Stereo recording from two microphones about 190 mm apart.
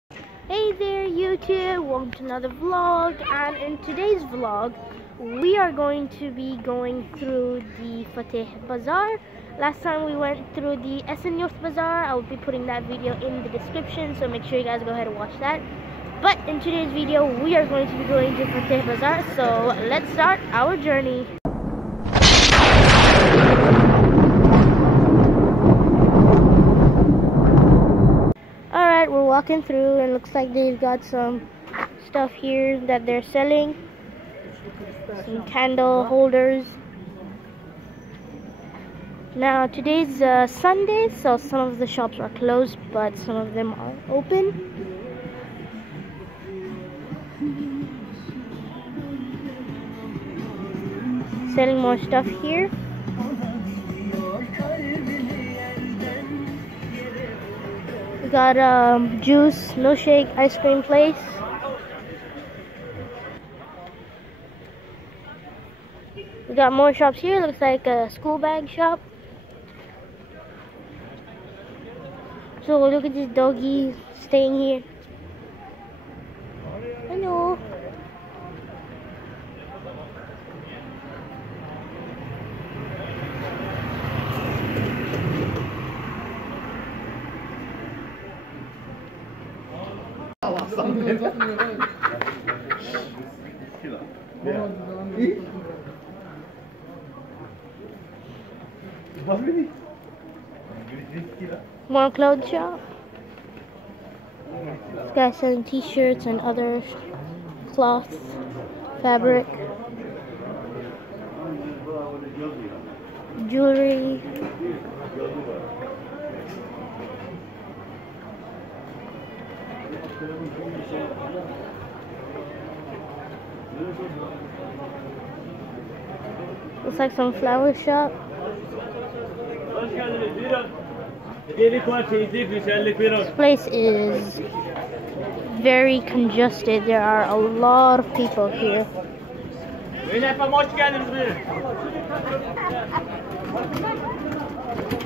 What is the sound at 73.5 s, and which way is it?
Speech, 35° left (ahead or behind).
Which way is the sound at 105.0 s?
15° left (ahead or behind).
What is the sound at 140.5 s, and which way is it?
Speech, centre (ahead or behind).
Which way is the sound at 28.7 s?
5° left (ahead or behind).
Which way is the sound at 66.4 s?
10° left (ahead or behind).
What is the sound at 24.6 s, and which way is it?
Thunder, centre (ahead or behind).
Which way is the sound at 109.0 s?
20° left (ahead or behind).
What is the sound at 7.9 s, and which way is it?
A woman's voice, 5° left (ahead or behind).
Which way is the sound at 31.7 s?
Centre (ahead or behind).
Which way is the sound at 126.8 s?
10° left (ahead or behind).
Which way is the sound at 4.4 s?
5° left (ahead or behind).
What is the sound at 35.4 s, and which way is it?
A woman's voice, 10° left (ahead or behind).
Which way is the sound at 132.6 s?
60° left (ahead or behind).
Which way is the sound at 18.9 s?
5° left (ahead or behind).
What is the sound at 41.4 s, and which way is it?
Speech, 10° left (ahead or behind).